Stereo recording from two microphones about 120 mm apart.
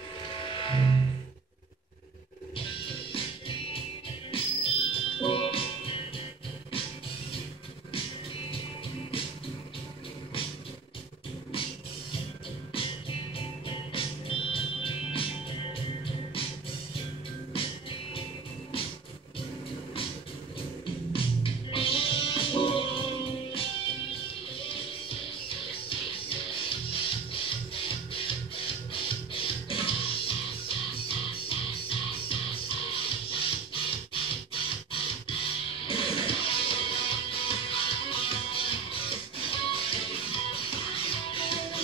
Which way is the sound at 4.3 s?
50° left (ahead or behind).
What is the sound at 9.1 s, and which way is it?
Music, 50° left (ahead or behind).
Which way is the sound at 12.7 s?
50° left (ahead or behind).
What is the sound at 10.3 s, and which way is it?
Music, 50° left (ahead or behind).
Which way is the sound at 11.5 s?
50° left (ahead or behind).